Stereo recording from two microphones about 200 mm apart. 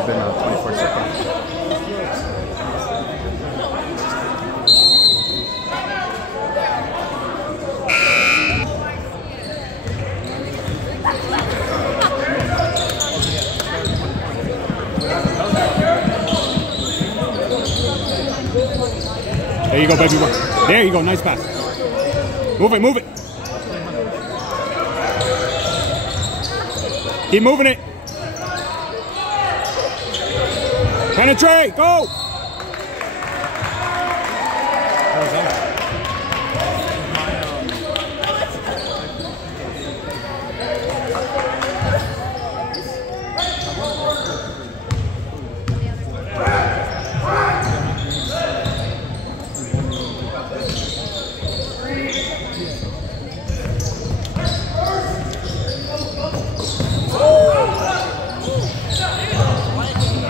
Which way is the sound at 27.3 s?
35° right (ahead or behind).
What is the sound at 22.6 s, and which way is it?
Speech, 35° right (ahead or behind).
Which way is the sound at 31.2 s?
35° right (ahead or behind).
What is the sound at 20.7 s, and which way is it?
Speech, 40° right (ahead or behind).